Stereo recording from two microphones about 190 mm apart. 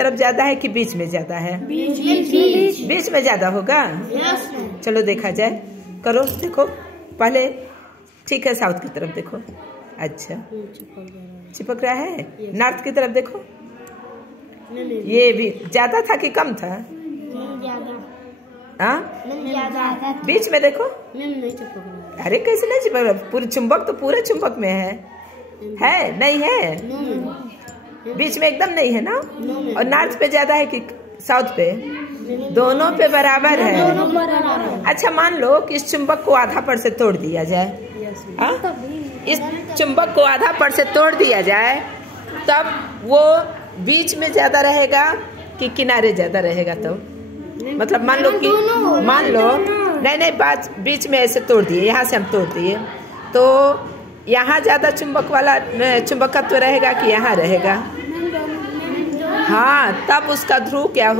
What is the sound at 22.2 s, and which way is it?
A woman's voice, 15° right (ahead or behind).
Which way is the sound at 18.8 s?
15° right (ahead or behind).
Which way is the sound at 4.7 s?
15° right (ahead or behind).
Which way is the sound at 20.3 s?
15° right (ahead or behind).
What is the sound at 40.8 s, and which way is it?
A woman's voice, 25° right (ahead or behind).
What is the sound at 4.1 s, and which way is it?
A woman's voice, 35° right (ahead or behind).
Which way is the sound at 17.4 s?
35° right (ahead or behind).